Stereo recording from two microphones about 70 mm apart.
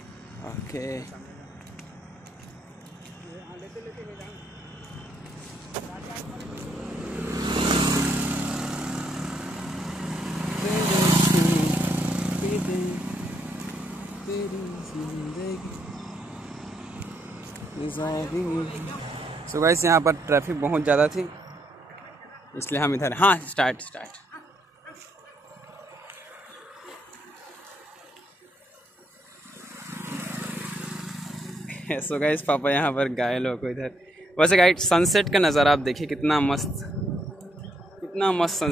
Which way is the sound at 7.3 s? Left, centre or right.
Right.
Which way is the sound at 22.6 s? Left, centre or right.
Left.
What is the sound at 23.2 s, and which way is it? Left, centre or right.
Speech, left.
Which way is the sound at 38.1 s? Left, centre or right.
Centre.